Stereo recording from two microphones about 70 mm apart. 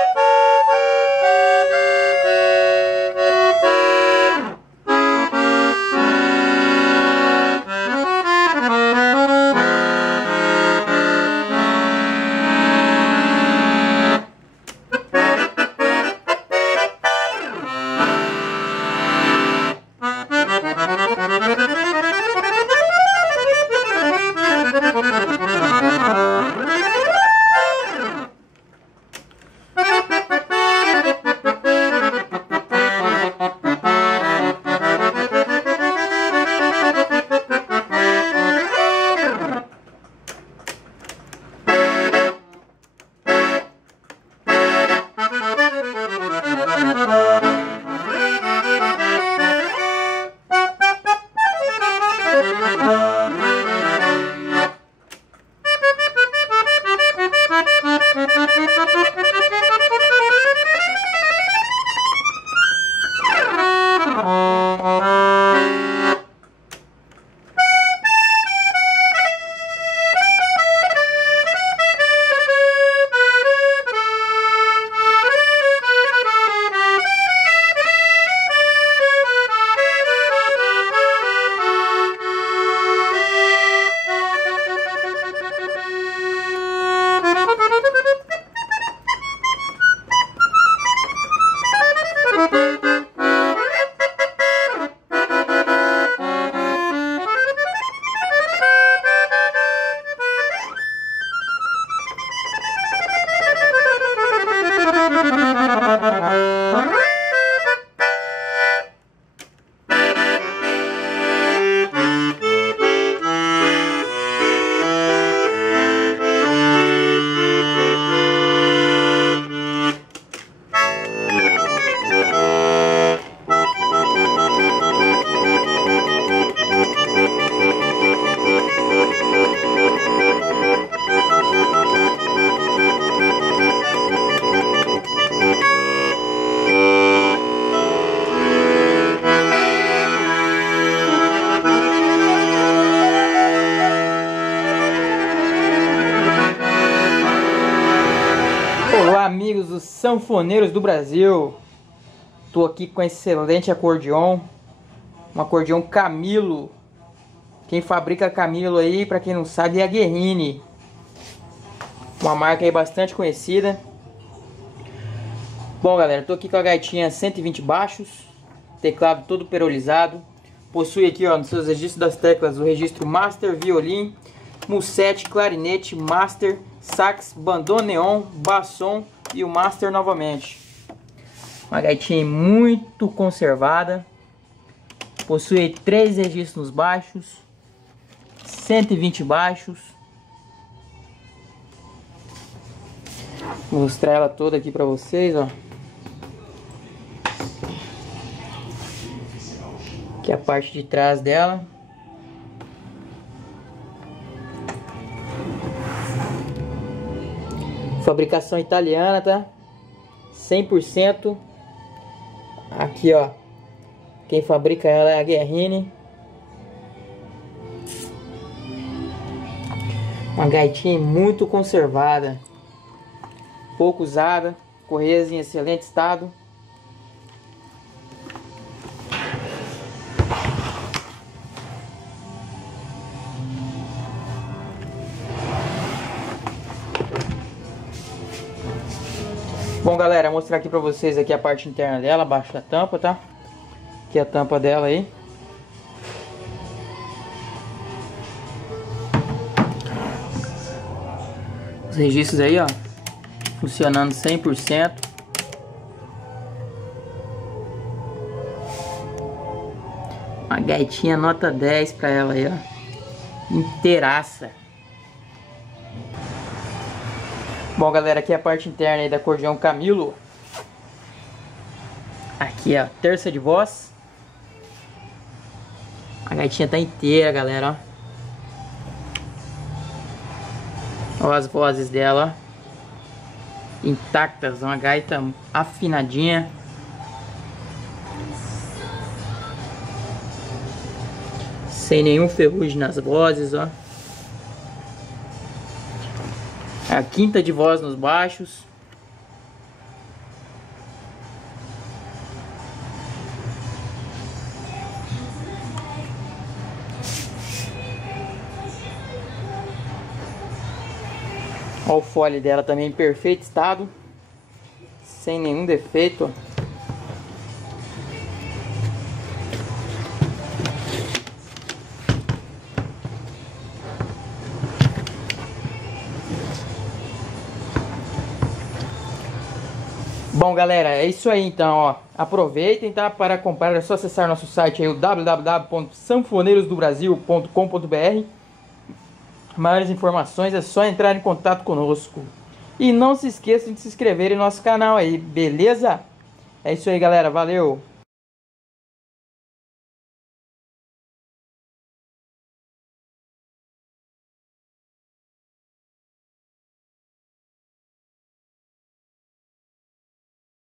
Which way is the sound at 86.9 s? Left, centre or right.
Centre.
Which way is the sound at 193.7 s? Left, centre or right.
Left.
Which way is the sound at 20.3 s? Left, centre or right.
Centre.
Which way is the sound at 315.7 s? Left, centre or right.
Left.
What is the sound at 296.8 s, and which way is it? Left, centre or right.
Speech, centre.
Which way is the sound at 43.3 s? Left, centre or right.
Centre.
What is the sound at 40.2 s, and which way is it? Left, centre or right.
Typewriter, centre.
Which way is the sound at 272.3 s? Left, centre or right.
Centre.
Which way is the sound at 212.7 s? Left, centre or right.
Left.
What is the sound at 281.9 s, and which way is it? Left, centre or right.
Speech, centre.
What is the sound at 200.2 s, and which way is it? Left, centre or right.
Speech, left.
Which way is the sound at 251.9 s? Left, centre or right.
Centre.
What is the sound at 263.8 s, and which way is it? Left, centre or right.
Speech, centre.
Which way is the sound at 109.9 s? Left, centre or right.
Centre.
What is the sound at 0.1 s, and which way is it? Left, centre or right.
Music, centre.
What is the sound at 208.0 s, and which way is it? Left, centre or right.
Speech, left.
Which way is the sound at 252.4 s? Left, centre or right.
Centre.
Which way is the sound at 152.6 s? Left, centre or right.
Centre.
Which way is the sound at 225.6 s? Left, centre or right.
Left.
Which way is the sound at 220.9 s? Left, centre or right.
Left.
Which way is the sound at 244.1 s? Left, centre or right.
Left.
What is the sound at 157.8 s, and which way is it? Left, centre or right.
Speech, centre.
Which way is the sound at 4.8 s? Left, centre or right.
Centre.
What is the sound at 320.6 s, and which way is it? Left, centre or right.
Printer, centre.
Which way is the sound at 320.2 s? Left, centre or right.
Centre.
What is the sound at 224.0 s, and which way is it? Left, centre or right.
Speech, left.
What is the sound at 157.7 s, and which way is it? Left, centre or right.
Speech, centre.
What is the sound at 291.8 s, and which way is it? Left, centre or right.
Speech, centre.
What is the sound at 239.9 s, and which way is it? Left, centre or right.
Speech, centre.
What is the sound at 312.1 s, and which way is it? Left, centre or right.
Speech, left.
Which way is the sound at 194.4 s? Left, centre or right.
Left.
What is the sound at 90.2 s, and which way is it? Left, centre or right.
Music, centre.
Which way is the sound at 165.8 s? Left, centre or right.
Centre.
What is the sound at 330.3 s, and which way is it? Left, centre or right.
Speech, left.